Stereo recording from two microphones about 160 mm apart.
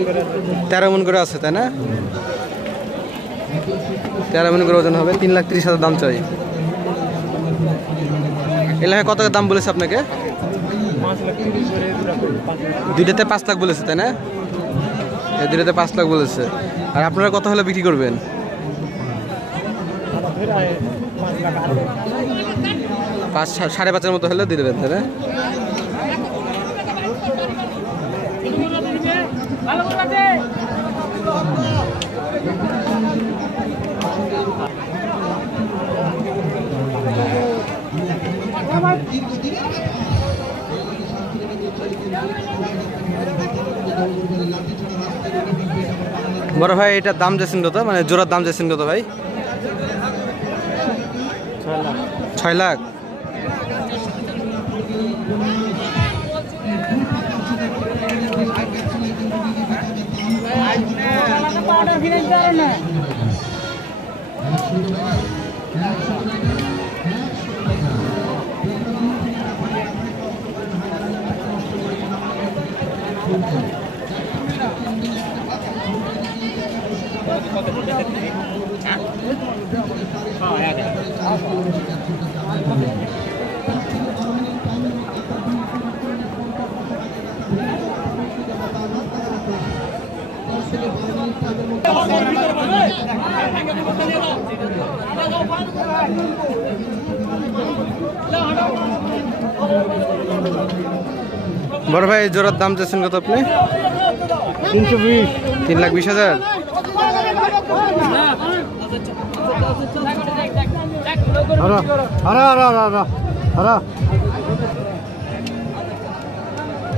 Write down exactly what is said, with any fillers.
তেরো মন করে আছে তাই না? তেরো মন করে ওজন হবে, তিন লাখ তিরিশ হাজার দাম চাই। এলাকায় কত দাম বলেছে আপনাকে? দুইটাতে পাঁচ লাখ বলেছে তাই না? এই দুইটাতে পাঁচ লাখ বলেছে। আর আপনারা কত হলে বিক্রি করবেন? পাঁচ সাড়ে পাঁচের মতো হলে দিয়ে দেবেন তাই না? বড় ভাই এটার দাম যাচ্ছেন কত, মানে জোড়ার দাম যাচ্ছেন কত ভাই? ছয় লাখ। বড় ভাই জোড়ার দাম চাচ্ছেন কত আপনি? তিনশো বিশ। তিন লাখ বিশ হাজার।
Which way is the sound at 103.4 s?
50° left (ahead or behind).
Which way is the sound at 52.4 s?
5° left (ahead or behind).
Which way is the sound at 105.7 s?
Centre (ahead or behind).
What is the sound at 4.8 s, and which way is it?
Speech, 25° left (ahead or behind).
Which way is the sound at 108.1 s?
65° left (ahead or behind).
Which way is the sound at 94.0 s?
55° left (ahead or behind).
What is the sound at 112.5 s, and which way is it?
Speech, 20° right (ahead or behind).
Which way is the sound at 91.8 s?
50° left (ahead or behind).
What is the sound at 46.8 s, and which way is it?
Speech, 10° left (ahead or behind).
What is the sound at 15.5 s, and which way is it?
Speech, 5° left (ahead or behind).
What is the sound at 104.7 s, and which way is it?
Speech, 35° right (ahead or behind).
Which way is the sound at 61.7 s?
65° left (ahead or behind).